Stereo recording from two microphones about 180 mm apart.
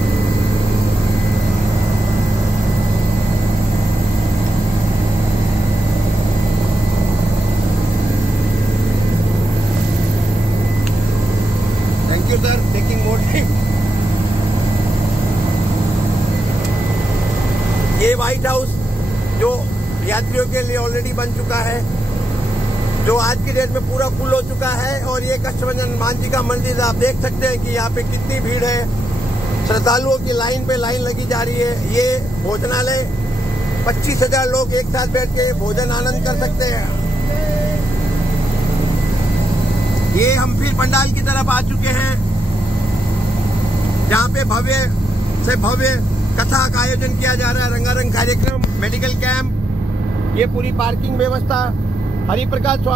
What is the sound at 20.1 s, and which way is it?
Speech, 10° left (ahead or behind).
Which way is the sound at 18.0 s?
10° left (ahead or behind).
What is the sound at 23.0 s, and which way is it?
Speech, 15° left (ahead or behind).